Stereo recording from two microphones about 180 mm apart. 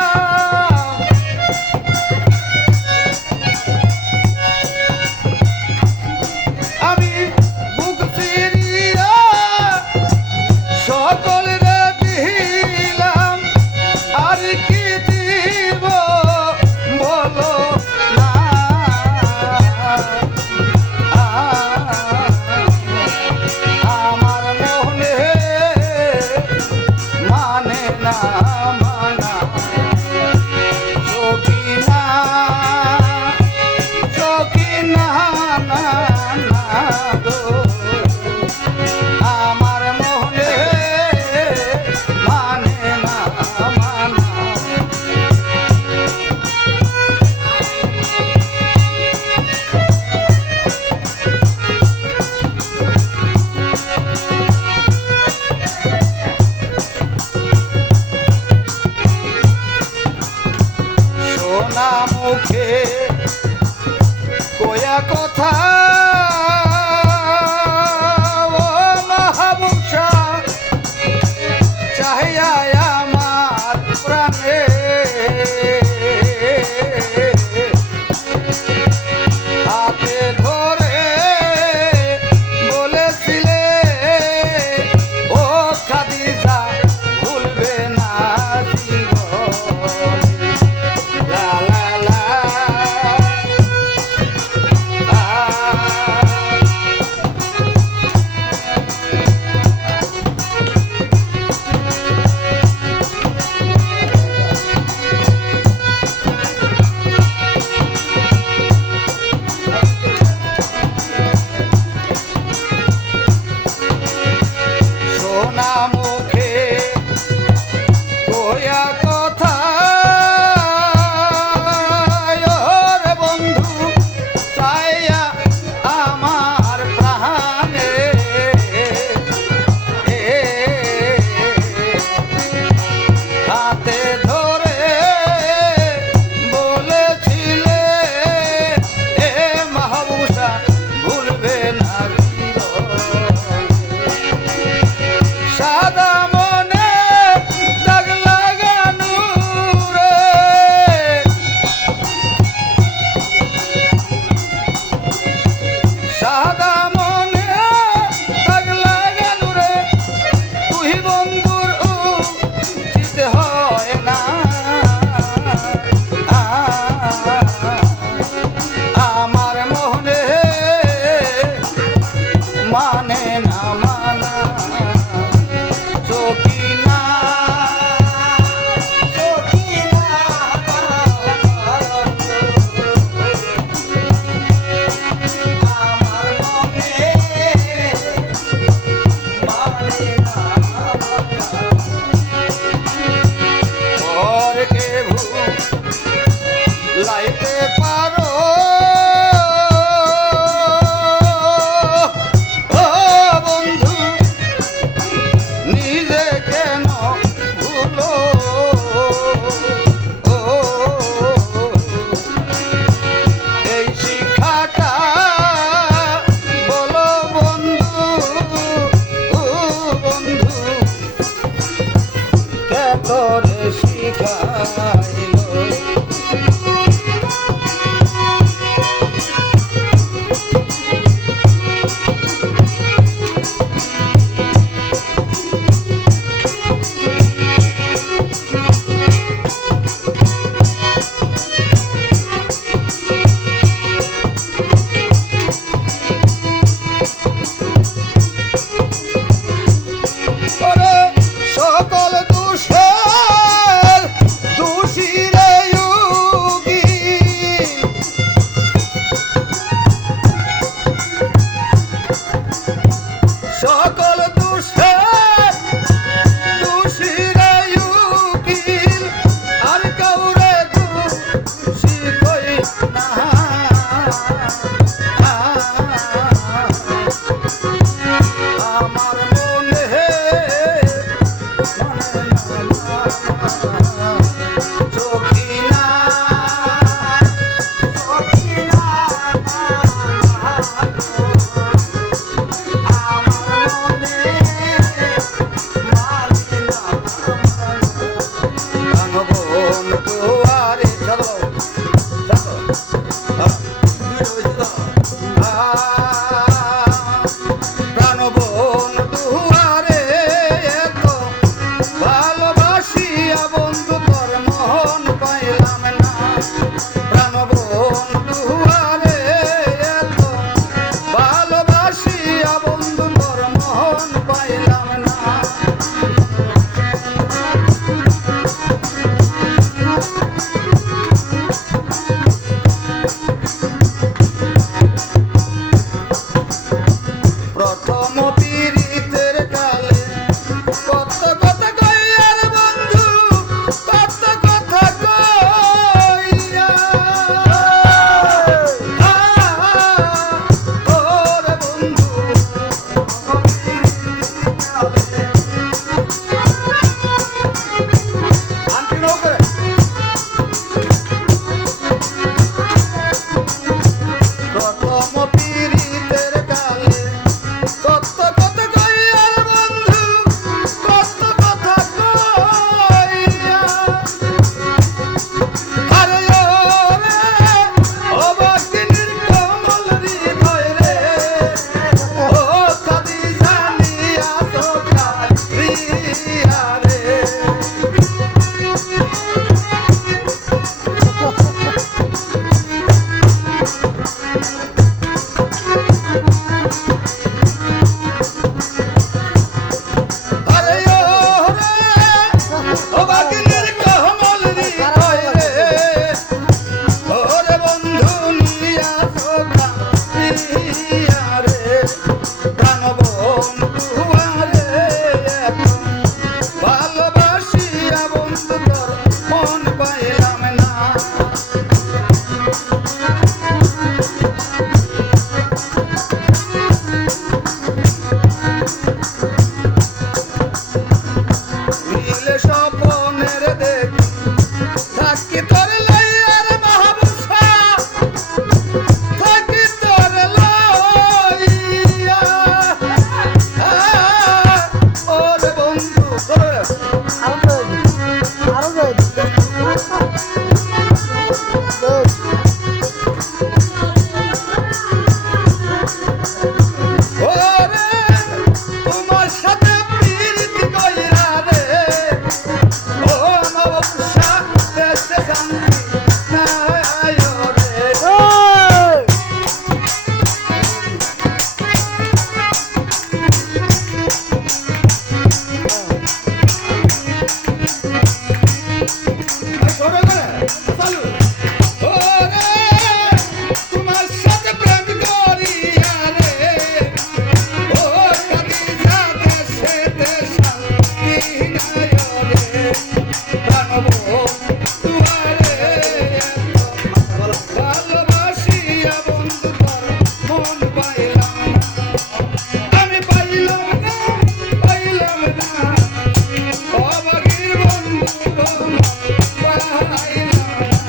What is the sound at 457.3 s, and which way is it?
Music, 50° left (ahead or behind).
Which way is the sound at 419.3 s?
55° left (ahead or behind).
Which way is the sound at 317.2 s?
55° left (ahead or behind).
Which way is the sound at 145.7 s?
10° left (ahead or behind).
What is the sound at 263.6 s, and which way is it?
Music, 55° left (ahead or behind).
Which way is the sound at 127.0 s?
5° left (ahead or behind).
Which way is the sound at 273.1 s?
55° left (ahead or behind).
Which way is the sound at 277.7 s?
10° left (ahead or behind).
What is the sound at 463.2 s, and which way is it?
Music, 50° left (ahead or behind).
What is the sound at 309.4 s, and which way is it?
Music, 50° left (ahead or behind).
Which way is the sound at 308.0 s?
55° left (ahead or behind).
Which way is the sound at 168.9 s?
10° left (ahead or behind).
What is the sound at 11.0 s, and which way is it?
Music, 5° left (ahead or behind).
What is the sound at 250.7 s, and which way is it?
Music, 10° left (ahead or behind).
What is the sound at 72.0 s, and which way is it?
Music, 15° left (ahead or behind).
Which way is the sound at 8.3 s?
5° left (ahead or behind).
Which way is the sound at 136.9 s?
5° left (ahead or behind).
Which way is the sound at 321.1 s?
50° left (ahead or behind).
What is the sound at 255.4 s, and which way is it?
Music, 20° left (ahead or behind).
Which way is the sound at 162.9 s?
10° left (ahead or behind).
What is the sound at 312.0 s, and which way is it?
Music, 50° left (ahead or behind).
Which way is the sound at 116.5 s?
10° left (ahead or behind).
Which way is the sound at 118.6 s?
10° left (ahead or behind).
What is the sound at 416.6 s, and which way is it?
Music, 50° left (ahead or behind).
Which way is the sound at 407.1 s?
55° left (ahead or behind).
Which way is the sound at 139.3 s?
5° left (ahead or behind).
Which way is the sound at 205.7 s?
5° left (ahead or behind).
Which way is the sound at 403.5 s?
50° left (ahead or behind).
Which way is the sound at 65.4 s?
Centre (ahead or behind).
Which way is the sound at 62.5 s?
Centre (ahead or behind).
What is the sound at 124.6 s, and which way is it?
Music, centre (ahead or behind).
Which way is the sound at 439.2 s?
55° left (ahead or behind).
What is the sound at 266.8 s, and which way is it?
Music, 55° left (ahead or behind).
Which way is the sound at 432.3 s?
50° left (ahead or behind).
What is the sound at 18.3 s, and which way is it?
Music, 5° left (ahead or behind).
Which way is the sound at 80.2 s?
10° left (ahead or behind).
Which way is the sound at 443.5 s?
50° left (ahead or behind).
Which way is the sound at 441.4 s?
50° left (ahead or behind).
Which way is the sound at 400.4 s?
50° left (ahead or behind).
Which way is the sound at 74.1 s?
10° left (ahead or behind).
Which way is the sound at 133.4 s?
10° left (ahead or behind).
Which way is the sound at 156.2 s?
10° left (ahead or behind).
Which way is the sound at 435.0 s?
55° left (ahead or behind).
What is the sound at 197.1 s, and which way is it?
Music, centre (ahead or behind).